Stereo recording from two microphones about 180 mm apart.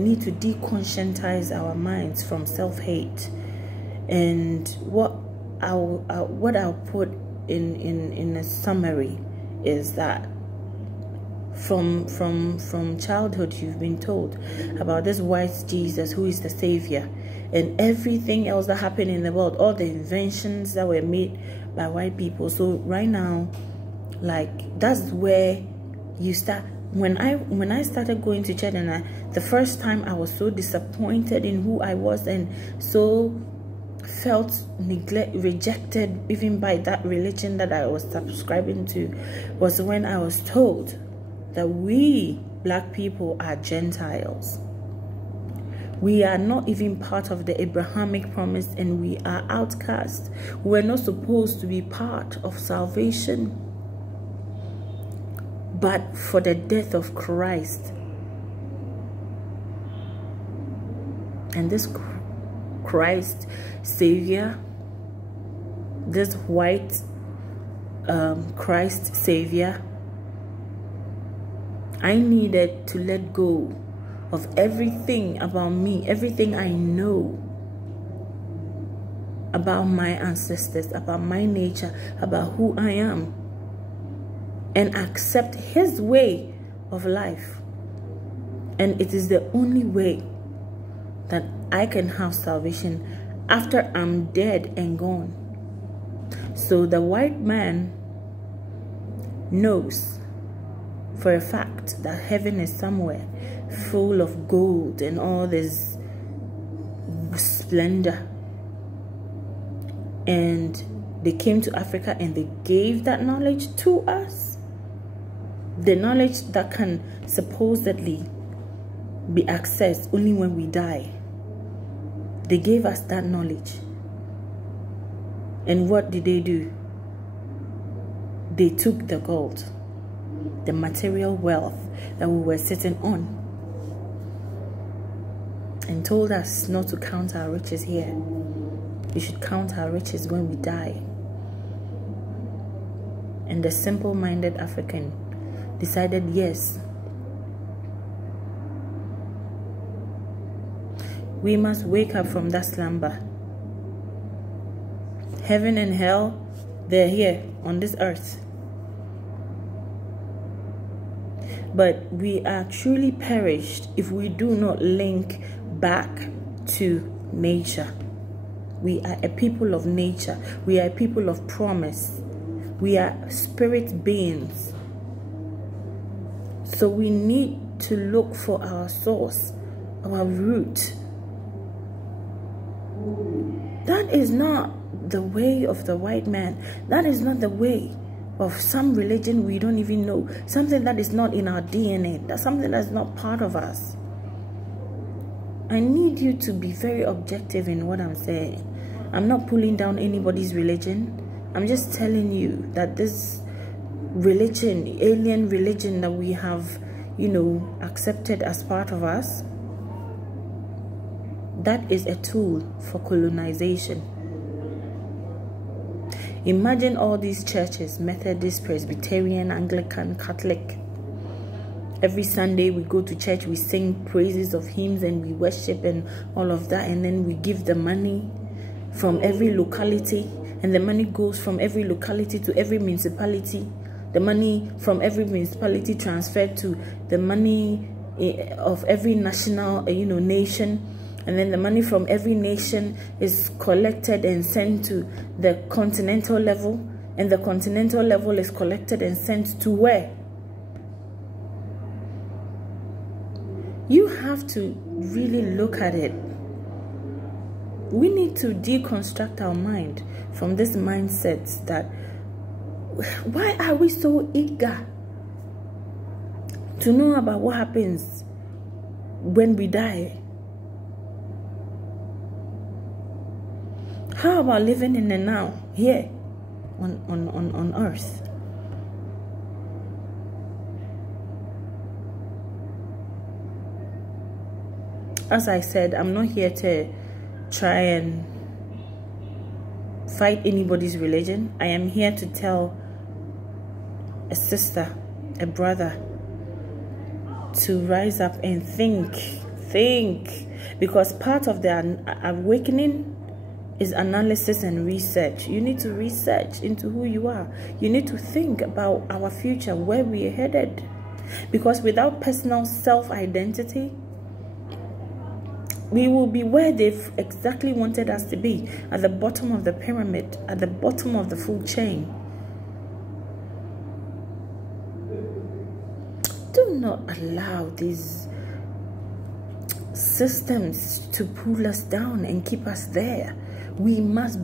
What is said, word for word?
We need to deconscientize our minds from self-hate. And what I'll, uh, what I'll put in, in, in a summary is that from, from, from childhood, you've been told about this white Jesus who is the savior, and everything else that happened in the world, all the inventions that were made by white people. So right now, like, that's where you start. When I when I started going to church, and I, the first time I was so disappointed in who I was, and so felt neglect rejected even by that religion that I was subscribing to, was when I was told that we black people are Gentiles. We are not even part of the Abrahamic promise, and we are outcast. We're not supposed to be part of salvation. But for the death of Christ, and this Christ Savior, this white um, Christ Savior, I needed to let go of everything about me, everything I know about my ancestors, about my nature, about who I am, and accept his way of life. And it is the only way that I can have salvation after I'm dead and gone. So the white man knows for a fact that heaven is somewhere full of gold and all this splendor. And they came to Africa and they gave that knowledge to us. The knowledge that can supposedly be accessed only when we die. They gave us that knowledge. And what did they do? They took the gold, the material wealth that we were sitting on, and told us not to count our riches here. We should count our riches when we die. And the simple-minded African decided, yes, we must wake up from that slumber. Heaven and hell, they're here on this earth. But we are truly perished if we do not link back to nature. We are a people of nature. We are a people of promise. We are spirit beings. So we need to look for our source, our root. That is not the way of the white man. That is not the way of some religion we don't even know. Something that is not in our D N A. That's something that's not part of us. I need you to be very objective in what I'm saying. I'm not pulling down anybody's religion. I'm just telling you that this religion, alien religion that we have, you know, accepted as part of us, that is a tool for colonization. Imagine all these churches, Methodist, Presbyterian, Anglican, Catholic. Every Sunday we go to church, we sing praises of hymns and we worship and all of that, and then we give the money from every locality, and the money goes from every locality to every municipality. The money from every municipality transferred to the money of every national, you know, nation. And then the money from every nation is collected and sent to the continental level. And the continental level is collected and sent to where? You have to really look at it. We need to deconstruct our mind from this mindset that, why are we so eager to know about what happens when we die? How about living in the now, here on, on, on, on earth? As I said, I'm not here to try and fight anybody's religion. I am here to tell a sister, a brother, to rise up and think, think. Because part of the awakening is analysis and research. You need to research into who you are. You need to think about our future, where we are headed. Because without personal self-identity, we will be where they've exactly wanted us to be, at the bottom of the pyramid, at the bottom of the food chain. Do not allow these systems to pull us down and keep us there. We must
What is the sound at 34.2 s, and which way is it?
Speech, 15° left (ahead or behind).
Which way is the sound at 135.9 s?
15° left (ahead or behind).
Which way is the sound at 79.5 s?
15° left (ahead or behind).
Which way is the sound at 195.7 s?
15° left (ahead or behind).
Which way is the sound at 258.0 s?
15° left (ahead or behind).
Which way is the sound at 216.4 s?
15° left (ahead or behind).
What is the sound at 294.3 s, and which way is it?
A woman's voice, 15° left (ahead or behind).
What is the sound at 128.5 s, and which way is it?
Speech, 15° left (ahead or behind).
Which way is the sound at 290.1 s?
15° left (ahead or behind).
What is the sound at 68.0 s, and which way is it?
A woman's voice, 15° left (ahead or behind).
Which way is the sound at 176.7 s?
15° left (ahead or behind).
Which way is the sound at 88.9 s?
15° left (ahead or behind).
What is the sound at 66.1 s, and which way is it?
A woman's voice, 15° left (ahead or behind).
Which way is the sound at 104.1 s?
15° left (ahead or behind).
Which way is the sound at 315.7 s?
15° left (ahead or behind).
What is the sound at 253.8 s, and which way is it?
A woman's voice, 15° left (ahead or behind).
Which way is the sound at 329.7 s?
15° left (ahead or behind).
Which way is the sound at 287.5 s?
15° left (ahead or behind).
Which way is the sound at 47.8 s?
15° left (ahead or behind).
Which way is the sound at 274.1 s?
10° left (ahead or behind).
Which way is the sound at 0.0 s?
15° left (ahead or behind).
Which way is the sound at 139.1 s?
15° left (ahead or behind).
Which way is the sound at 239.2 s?
20° left (ahead or behind).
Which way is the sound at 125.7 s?
15° left (ahead or behind).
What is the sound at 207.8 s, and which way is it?
A woman's voice, 15° left (ahead or behind).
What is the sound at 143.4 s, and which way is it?
Speech, 15° left (ahead or behind).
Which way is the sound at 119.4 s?
10° left (ahead or behind).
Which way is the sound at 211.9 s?
15° left (ahead or behind).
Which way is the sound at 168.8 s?
15° left (ahead or behind).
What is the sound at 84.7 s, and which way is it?
A woman's voice, 15° left (ahead or behind).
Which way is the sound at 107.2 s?
15° left (ahead or behind).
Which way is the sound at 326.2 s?
20° left (ahead or behind).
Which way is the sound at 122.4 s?
15° left (ahead or behind).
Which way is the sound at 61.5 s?
15° left (ahead or behind).